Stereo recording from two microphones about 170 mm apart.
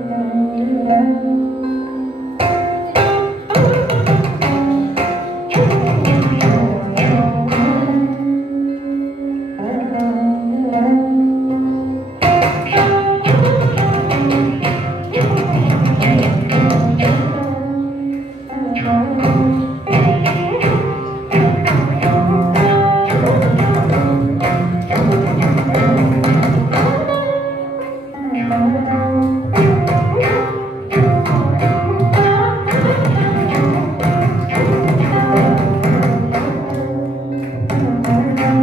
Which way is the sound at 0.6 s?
30° right (ahead or behind).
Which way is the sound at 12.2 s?
35° right (ahead or behind).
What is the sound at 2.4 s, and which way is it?
Music, 30° right (ahead or behind).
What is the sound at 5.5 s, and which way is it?
Music, 35° right (ahead or behind).